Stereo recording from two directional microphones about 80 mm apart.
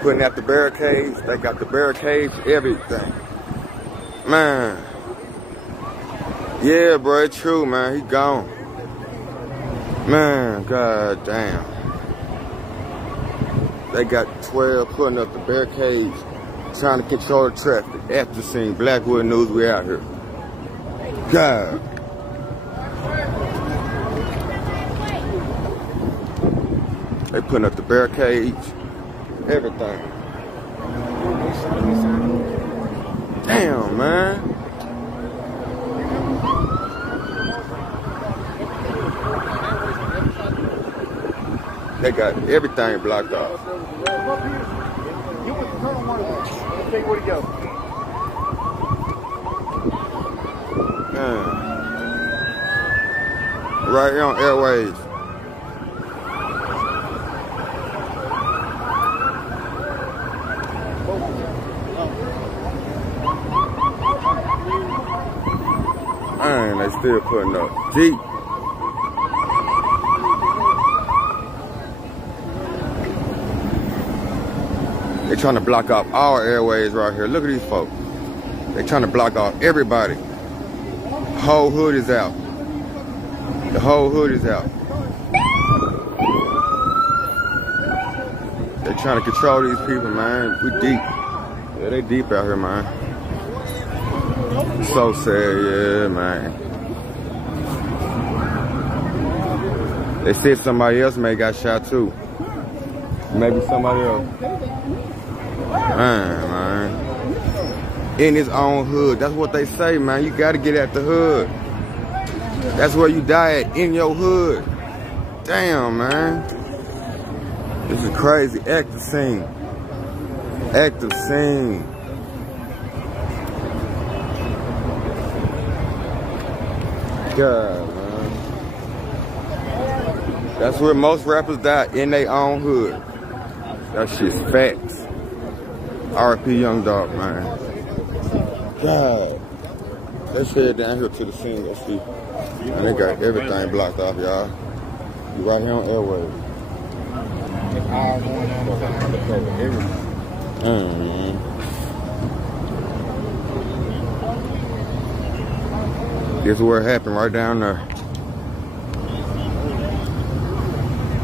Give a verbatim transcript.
Putting out the barricades. They got the barricades, everything. Man. Yeah, bro, it's true, man. He gone. Man, god damn. They got twelve putting up the barricades, trying to control the traffic. At the scene, Blackwood News, we out here. God. They putting up the barricades, everything. Damn, man. They got everything blocked off. You want to turn on one of them. Take where to go. Man. Right here on Airways. Man, they still putting up deep. They're trying to block off our airways right here. Look at these folks. They're trying to block off everybody. The whole hood is out. The whole hood is out. They're trying to control these people, man. We deep. Yeah, they deep out here, man. So sad, yeah, man. They said somebody else may got shot too. Maybe somebody else. Man, man. In his own hood. That's what they say, man. You gotta get at the hood. That's where you die at, in your hood. Damn, man. This is crazy. Active scene. Active scene. God, man. That's where most rappers die, in their own hood. That shit's facts. R I P Young Dog, man. God. Let's head down here to the scene. Let's see. And they got everything blocked off, y'all. You right here on Airways. Mm-hmm. This is where it happened, right down there.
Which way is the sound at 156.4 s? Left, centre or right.
Centre.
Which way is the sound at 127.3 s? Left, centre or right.
Right.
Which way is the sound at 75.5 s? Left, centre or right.
Centre.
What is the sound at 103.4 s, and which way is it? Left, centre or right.
Speech, centre.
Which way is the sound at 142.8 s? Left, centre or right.
Left.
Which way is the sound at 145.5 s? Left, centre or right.
Left.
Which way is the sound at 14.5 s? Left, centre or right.
Right.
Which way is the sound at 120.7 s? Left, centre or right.
Right.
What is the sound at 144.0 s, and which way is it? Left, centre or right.
Speech, left.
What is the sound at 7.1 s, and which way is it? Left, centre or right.
Speech, centre.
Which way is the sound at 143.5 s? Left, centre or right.
Left.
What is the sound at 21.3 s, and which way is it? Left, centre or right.
A man's voice, left.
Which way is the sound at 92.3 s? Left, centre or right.
Centre.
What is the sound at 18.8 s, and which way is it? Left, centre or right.
Speech, centre.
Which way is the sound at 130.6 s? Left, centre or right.
Centre.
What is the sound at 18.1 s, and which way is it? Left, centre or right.
Speech, centre.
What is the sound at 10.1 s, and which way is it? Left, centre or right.
Speech, right.